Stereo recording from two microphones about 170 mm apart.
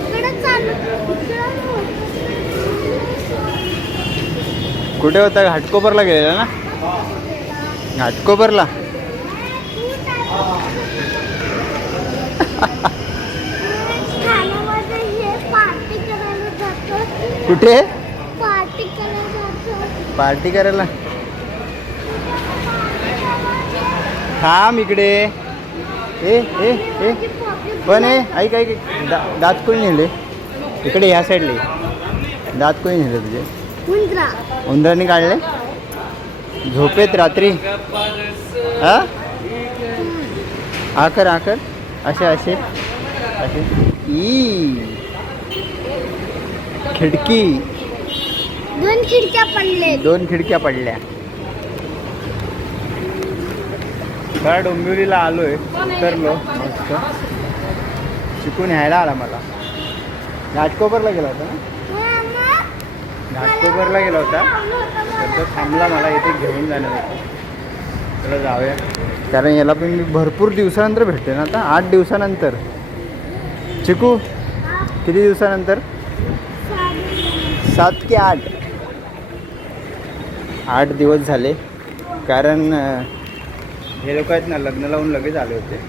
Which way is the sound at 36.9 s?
15° right (ahead or behind).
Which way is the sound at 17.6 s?
15° right (ahead or behind).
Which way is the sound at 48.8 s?
30° right (ahead or behind).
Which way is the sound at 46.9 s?
10° right (ahead or behind).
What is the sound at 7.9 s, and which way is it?
Speech, 5° right (ahead or behind).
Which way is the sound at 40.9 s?
10° right (ahead or behind).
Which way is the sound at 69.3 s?
15° right (ahead or behind).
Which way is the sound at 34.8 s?
10° right (ahead or behind).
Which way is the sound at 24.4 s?
15° right (ahead or behind).